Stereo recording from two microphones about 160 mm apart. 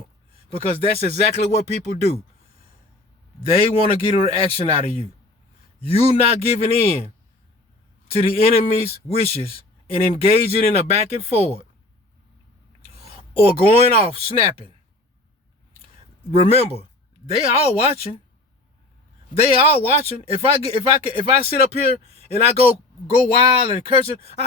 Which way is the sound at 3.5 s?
35° left (ahead or behind).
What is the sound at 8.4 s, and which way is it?
Speech, 40° left (ahead or behind).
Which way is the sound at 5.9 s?
40° left (ahead or behind).